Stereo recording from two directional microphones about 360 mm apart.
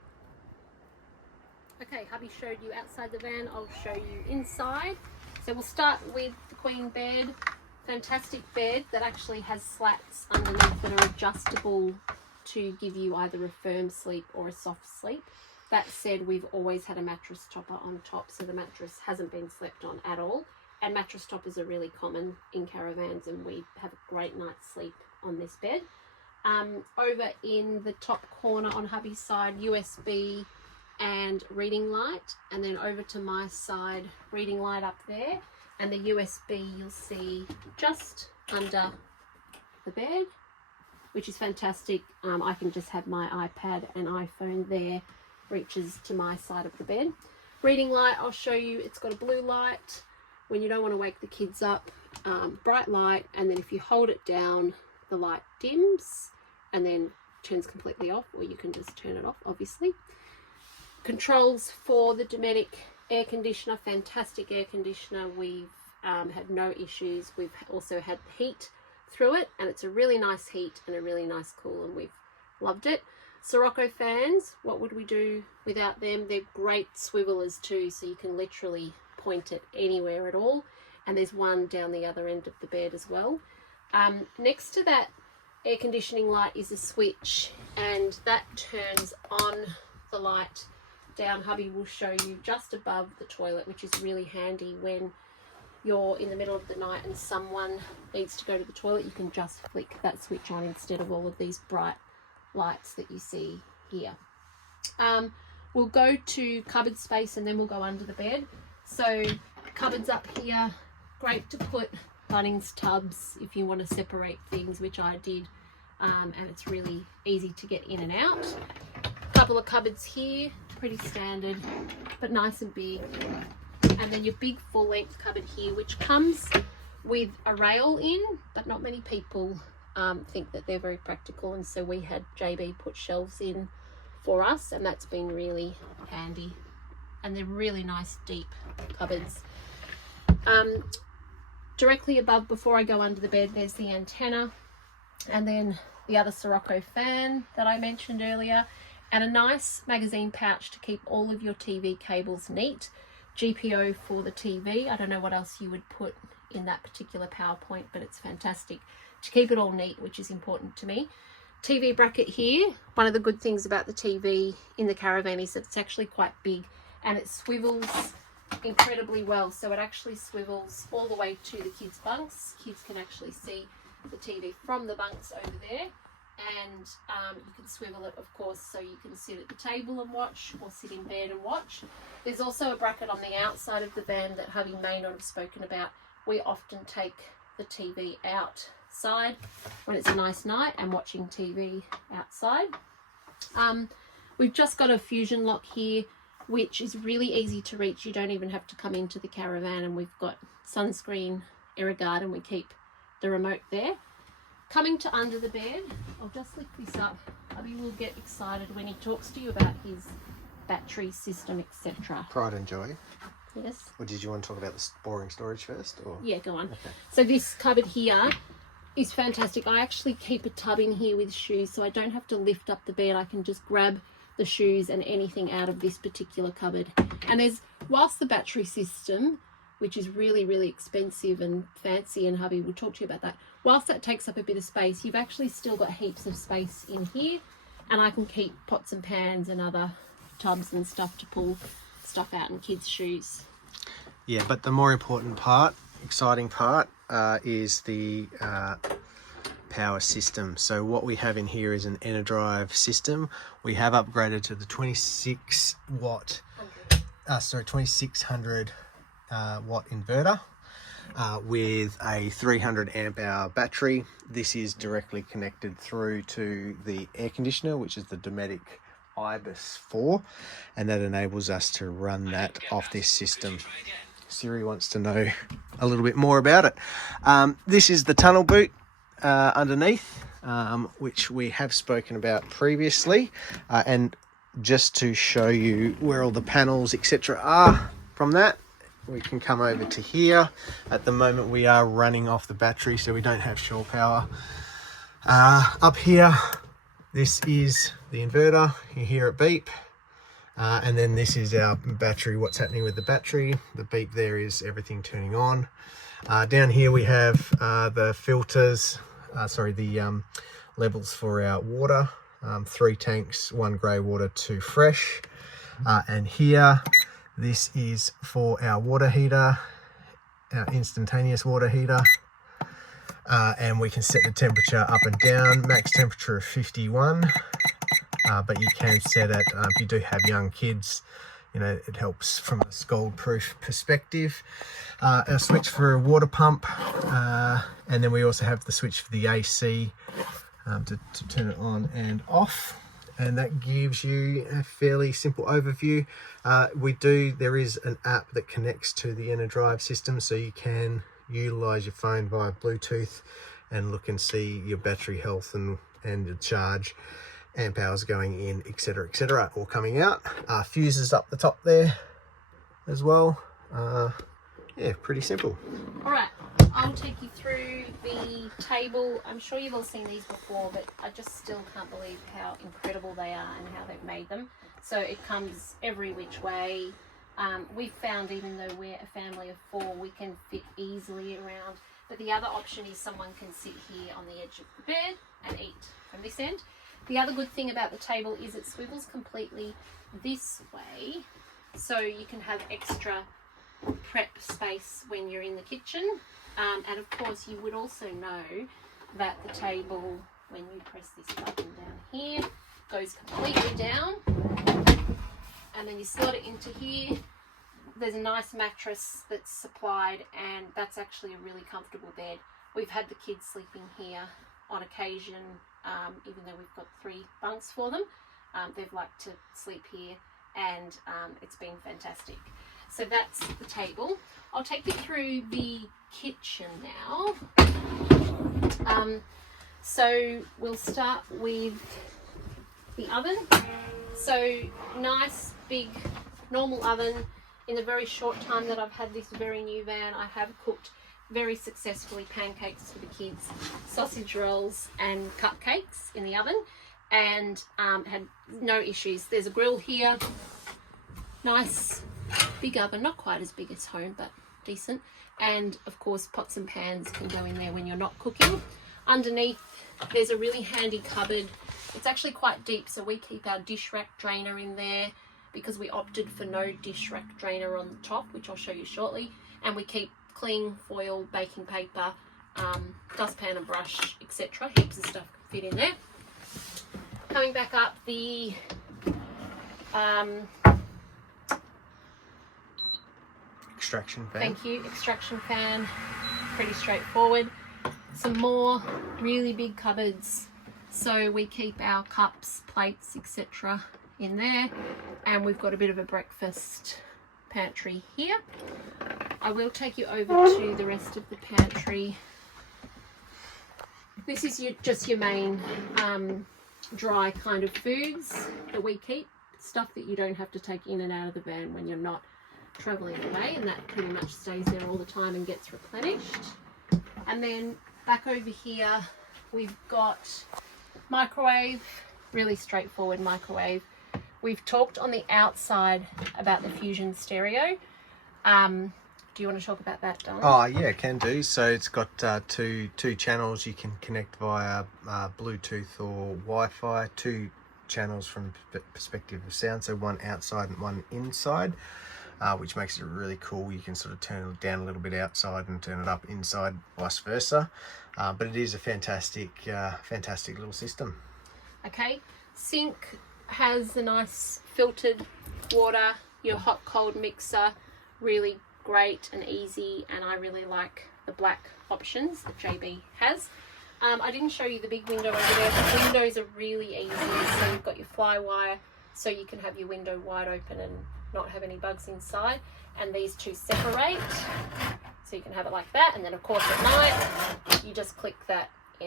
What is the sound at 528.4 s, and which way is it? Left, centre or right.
Speech, right.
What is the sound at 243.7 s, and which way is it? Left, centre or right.
Speech, centre.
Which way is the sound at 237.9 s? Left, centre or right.
Left.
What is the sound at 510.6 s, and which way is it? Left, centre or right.
Speech, left.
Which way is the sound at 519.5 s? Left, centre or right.
Left.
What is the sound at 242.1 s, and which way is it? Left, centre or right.
A woman's voice, centre.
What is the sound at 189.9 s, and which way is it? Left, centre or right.
Speech, left.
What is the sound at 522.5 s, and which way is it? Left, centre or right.
Speech, right.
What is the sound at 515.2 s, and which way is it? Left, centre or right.
Speech, centre.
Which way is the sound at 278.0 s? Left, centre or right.
Centre.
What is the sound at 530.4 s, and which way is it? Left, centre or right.
Speech, centre.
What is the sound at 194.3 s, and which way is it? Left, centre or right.
Speech, left.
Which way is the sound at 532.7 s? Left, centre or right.
Centre.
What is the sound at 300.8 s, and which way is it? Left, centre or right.
Mantra, right.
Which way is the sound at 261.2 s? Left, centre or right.
Centre.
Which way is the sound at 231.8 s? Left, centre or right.
Left.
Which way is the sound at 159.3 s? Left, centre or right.
Left.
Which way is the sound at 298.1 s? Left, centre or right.
Centre.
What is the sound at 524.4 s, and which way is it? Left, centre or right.
Speech, right.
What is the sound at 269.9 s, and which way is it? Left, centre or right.
Speech, centre.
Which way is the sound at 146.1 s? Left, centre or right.
Left.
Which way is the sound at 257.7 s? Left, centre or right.
Centre.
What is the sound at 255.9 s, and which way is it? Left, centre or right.
Speech, centre.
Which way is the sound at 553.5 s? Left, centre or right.
Right.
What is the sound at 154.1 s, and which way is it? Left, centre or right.
A woman's voice, left.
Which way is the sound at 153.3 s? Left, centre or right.
Centre.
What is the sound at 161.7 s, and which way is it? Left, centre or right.
A woman's voice, left.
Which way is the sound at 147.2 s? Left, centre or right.
Left.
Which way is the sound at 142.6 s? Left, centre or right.
Left.